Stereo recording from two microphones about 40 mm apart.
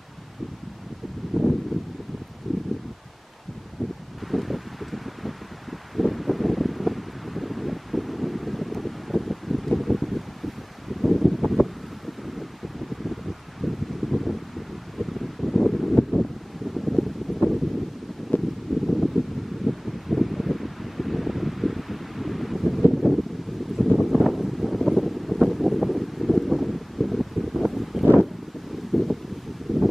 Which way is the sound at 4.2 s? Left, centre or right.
Centre.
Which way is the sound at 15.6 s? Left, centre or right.
Centre.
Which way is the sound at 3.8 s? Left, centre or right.
Centre.